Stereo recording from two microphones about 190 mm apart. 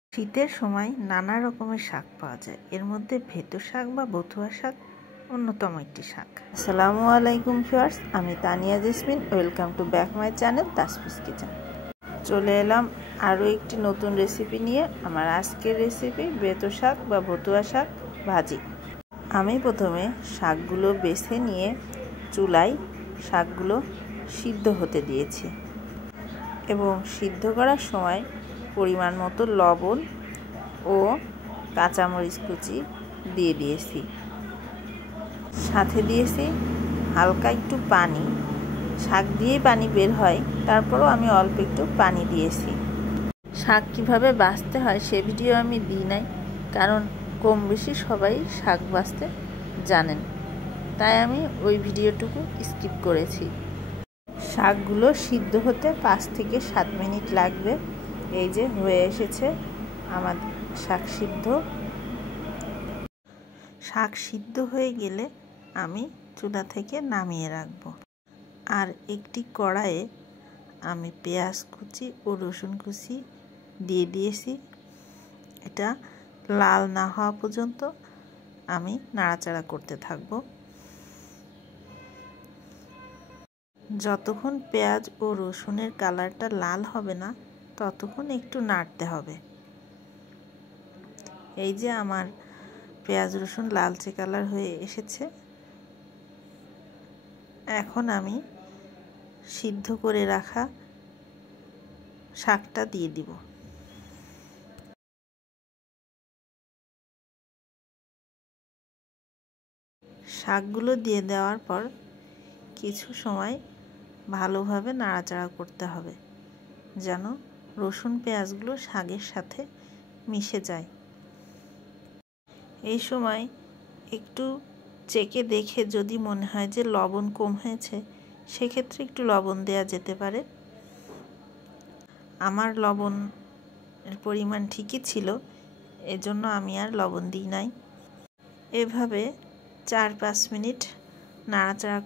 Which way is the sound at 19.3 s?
10° left (ahead or behind).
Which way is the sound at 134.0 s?
15° left (ahead or behind).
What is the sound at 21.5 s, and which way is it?
Speech, 45° left (ahead or behind).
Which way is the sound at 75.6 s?
15° left (ahead or behind).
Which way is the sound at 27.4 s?
10° left (ahead or behind).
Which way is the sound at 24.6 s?
10° left (ahead or behind).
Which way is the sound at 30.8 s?
20° left (ahead or behind).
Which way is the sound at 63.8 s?
15° left (ahead or behind).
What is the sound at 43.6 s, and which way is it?
Speech, 15° left (ahead or behind).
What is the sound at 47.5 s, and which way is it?
A woman's voice, 10° left (ahead or behind).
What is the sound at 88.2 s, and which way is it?
Speech, 15° left (ahead or behind).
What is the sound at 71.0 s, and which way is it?
Speech, 15° left (ahead or behind).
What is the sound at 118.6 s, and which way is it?
Speech, 15° left (ahead or behind).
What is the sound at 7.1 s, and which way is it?
A woman's voice, 20° left (ahead or behind).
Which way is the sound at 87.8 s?
15° left (ahead or behind).